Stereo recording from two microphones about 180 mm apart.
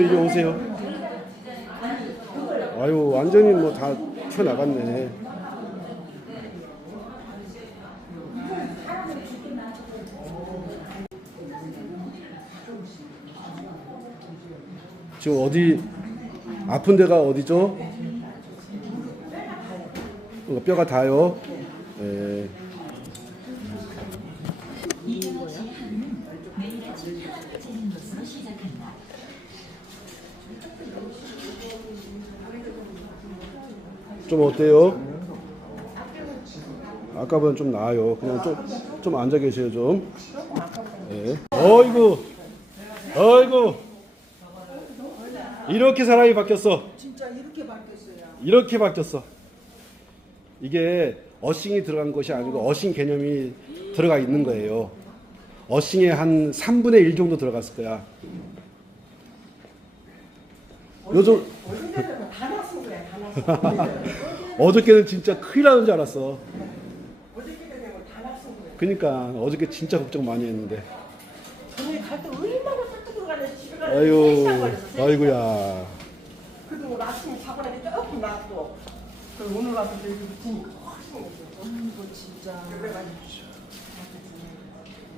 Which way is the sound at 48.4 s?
10° right (ahead or behind).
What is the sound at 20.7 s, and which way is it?
A man's voice, 10° right (ahead or behind).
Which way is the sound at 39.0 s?
10° right (ahead or behind).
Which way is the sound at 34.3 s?
5° right (ahead or behind).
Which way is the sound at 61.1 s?
20° right (ahead or behind).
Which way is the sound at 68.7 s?
5° right (ahead or behind).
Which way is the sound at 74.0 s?
10° left (ahead or behind).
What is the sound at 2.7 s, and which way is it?
A man's voice, 10° left (ahead or behind).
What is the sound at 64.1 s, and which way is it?
A man's voice, 5° right (ahead or behind).